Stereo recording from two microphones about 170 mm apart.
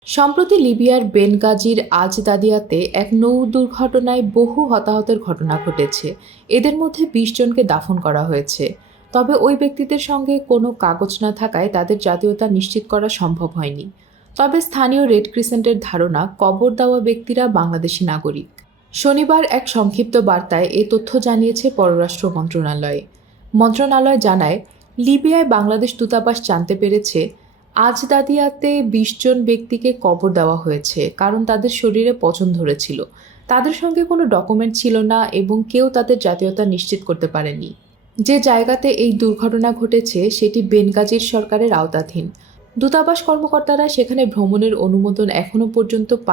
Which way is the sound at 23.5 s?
40° right (ahead or behind).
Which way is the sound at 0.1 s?
35° right (ahead or behind).